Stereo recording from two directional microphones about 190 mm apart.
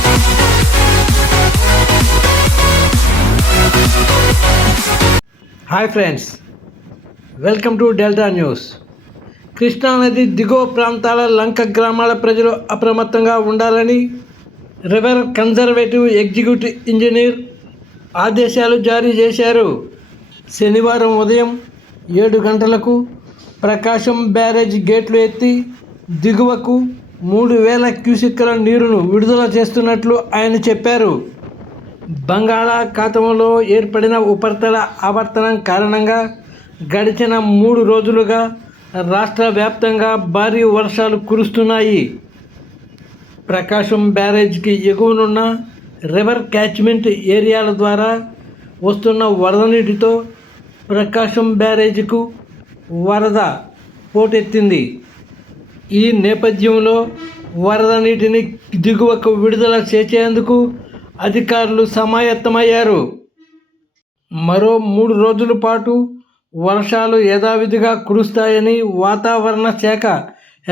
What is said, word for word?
Hi friends, welcome to delta news. కృష్ణానది దిగువ ప్రాంతాల లంక గ్రామాల ప్రజలు అప్రమత్తంగా ఉండాలని రివర్ కన్జర్వేటివ్ ఎగ్జిక్యూటివ్ ఇంజనీర్ ఆదేశాలు జారీ చేశారు. శనివారం ఉదయం ఏడు గంటలకు ప్రకాశం బ్యారేజ్ గేట్లు ఎత్తి దిగువకు మూడు వేల క్యూసెక్కుల నీరును విడుదల చేస్తున్నట్లు ఆయన చెప్పారు. బంగాళాఖాతంలో ఏర్పడిన ఉపరితల ఆవర్తనం కారణంగా గడిచిన మూడు రోజులుగా రాష్ట్ర వ్యాప్తంగా భారీ వర్షాలు కురుస్తున్నాయి. ప్రకాశం బ్యారేజ్కి ఎగువనున్న రివర్ క్యాచ్మెంట్ ఏరియాల ద్వారా వస్తున్న వరద నీటితో ప్రకాశం బ్యారేజ్కు వరద పోటెత్తింది. ఈ నేపథ్యంలో వరద నీటిని దిగువకు విడుదల చేసేందుకు అధికారులు సమాయత్తమయ్యారు. మరో మూడు రోజుల పాటు వర్షాలు యథావిధిగా కురుస్తాయని వాతావరణ శాఖ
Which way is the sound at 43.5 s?
10° left (ahead or behind).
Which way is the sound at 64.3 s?
5° left (ahead or behind).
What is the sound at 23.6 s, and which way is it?
Speech, 25° left (ahead or behind).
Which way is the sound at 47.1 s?
10° left (ahead or behind).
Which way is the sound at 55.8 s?
5° left (ahead or behind).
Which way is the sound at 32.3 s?
5° left (ahead or behind).